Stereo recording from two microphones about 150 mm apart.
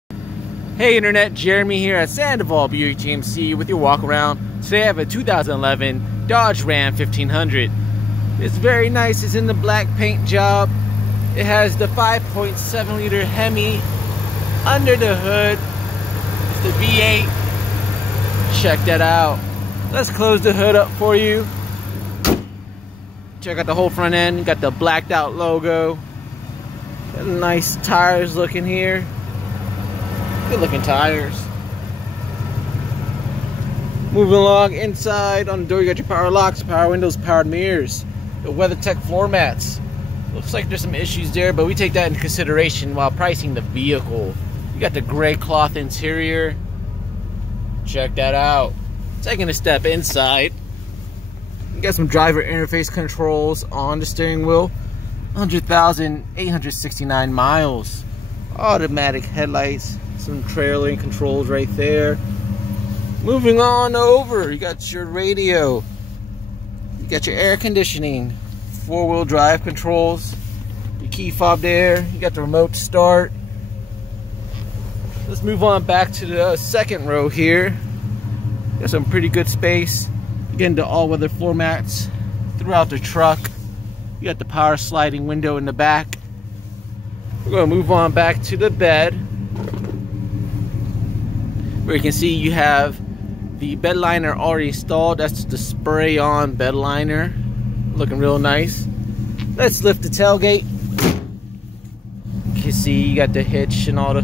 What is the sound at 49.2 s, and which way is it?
Speech, 10° left (ahead or behind).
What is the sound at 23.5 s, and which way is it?
Speech, 5° left (ahead or behind).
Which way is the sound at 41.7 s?
Centre (ahead or behind).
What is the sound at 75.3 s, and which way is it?
Speech, 10° right (ahead or behind).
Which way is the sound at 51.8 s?
15° left (ahead or behind).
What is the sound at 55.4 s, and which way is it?
Speech, 15° left (ahead or behind).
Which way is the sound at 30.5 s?
5° left (ahead or behind).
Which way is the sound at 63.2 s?
5° right (ahead or behind).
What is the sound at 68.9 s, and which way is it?
Speech, 15° left (ahead or behind).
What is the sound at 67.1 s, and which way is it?
Speech, 25° left (ahead or behind).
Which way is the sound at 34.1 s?
Centre (ahead or behind).